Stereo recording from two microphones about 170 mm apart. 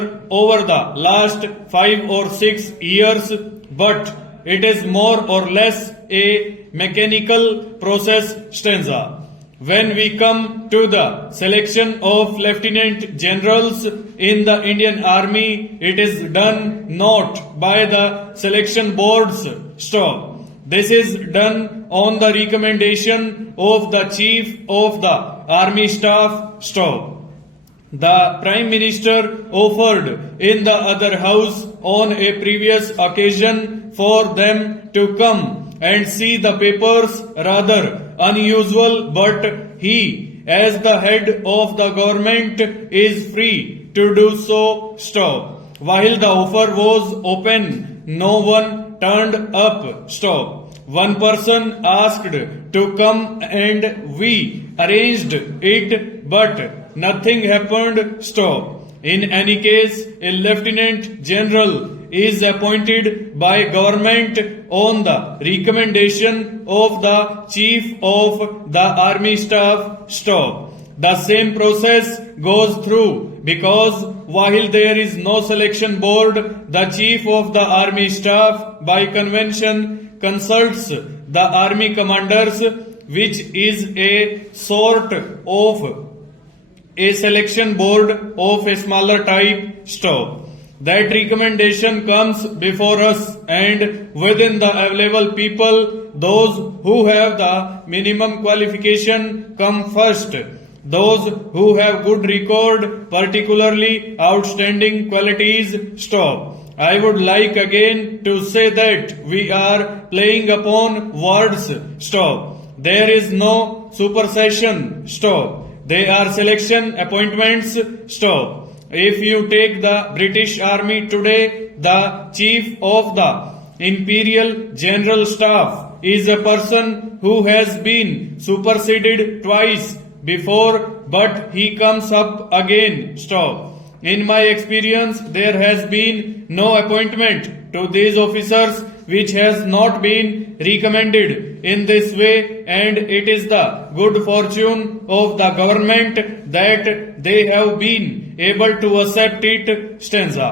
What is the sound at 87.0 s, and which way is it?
A man's voice, 50° left (ahead or behind).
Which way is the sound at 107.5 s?
45° left (ahead or behind).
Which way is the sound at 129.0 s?
45° left (ahead or behind).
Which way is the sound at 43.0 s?
45° left (ahead or behind).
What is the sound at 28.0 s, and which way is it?
A man's voice, 45° left (ahead or behind).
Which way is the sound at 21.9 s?
45° left (ahead or behind).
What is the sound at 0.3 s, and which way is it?
A man's voice, 45° left (ahead or behind).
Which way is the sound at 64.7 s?
45° left (ahead or behind).